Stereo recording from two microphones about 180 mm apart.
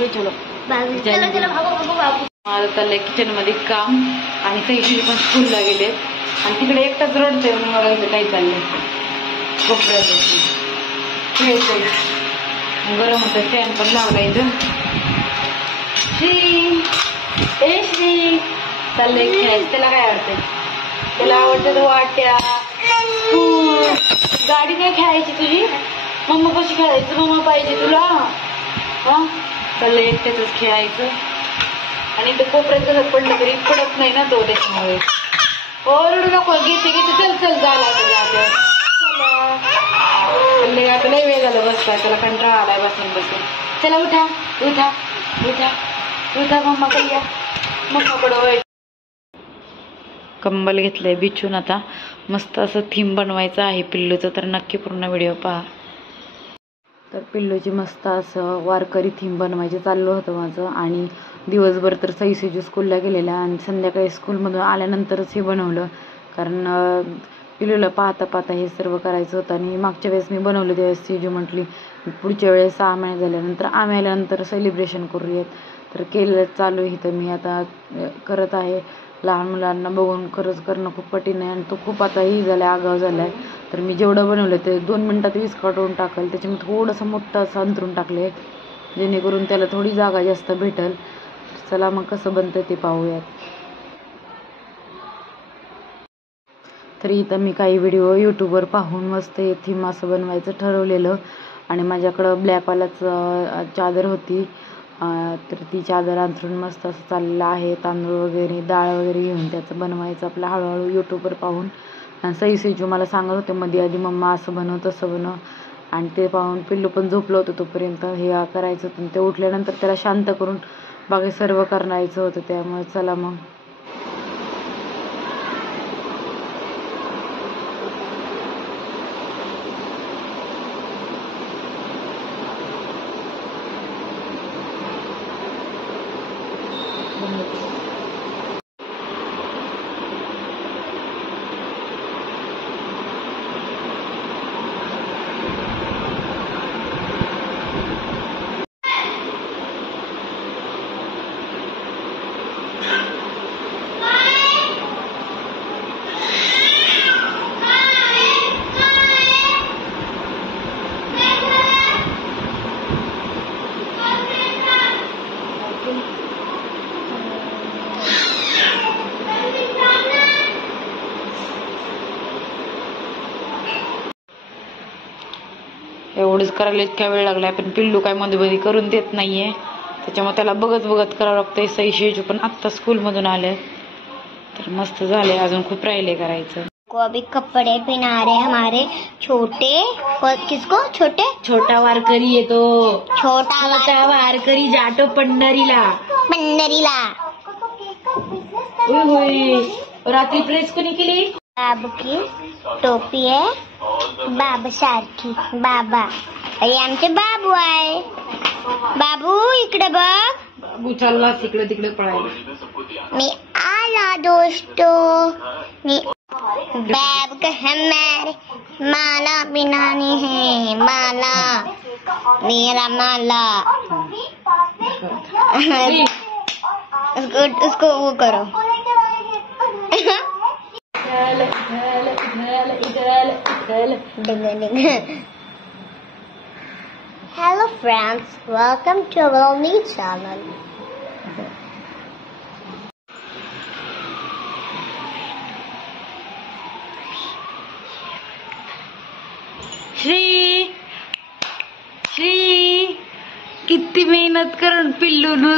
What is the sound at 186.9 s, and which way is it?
A woman's voice, centre (ahead or behind).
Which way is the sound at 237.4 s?
Centre (ahead or behind).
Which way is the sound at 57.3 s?
15° left (ahead or behind).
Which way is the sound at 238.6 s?
5° right (ahead or behind).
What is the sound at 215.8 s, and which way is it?
A woman's voice, centre (ahead or behind).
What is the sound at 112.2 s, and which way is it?
Speech, 15° left (ahead or behind).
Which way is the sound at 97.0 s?
20° left (ahead or behind).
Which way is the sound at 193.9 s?
55° right (ahead or behind).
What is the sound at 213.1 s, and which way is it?
Child singing, centre (ahead or behind).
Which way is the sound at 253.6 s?
10° right (ahead or behind).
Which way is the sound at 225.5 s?
5° right (ahead or behind).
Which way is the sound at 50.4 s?
5° right (ahead or behind).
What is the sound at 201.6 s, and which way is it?
A child's voice, 5° right (ahead or behind).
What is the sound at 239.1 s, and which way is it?
A woman's voice, 15° left (ahead or behind).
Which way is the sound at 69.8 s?
20° left (ahead or behind).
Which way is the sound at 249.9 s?
10° right (ahead or behind).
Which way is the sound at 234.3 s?
5° left (ahead or behind).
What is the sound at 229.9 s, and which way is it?
A child's voice, centre (ahead or behind).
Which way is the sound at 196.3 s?
Centre (ahead or behind).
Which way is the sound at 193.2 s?
10° left (ahead or behind).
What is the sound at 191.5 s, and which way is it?
A woman's voice, 70° right (ahead or behind).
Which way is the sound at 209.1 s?
10° right (ahead or behind).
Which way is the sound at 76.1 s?
15° left (ahead or behind).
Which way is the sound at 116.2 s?
20° left (ahead or behind).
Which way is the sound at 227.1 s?
Centre (ahead or behind).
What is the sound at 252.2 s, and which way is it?
Female singing, 10° right (ahead or behind).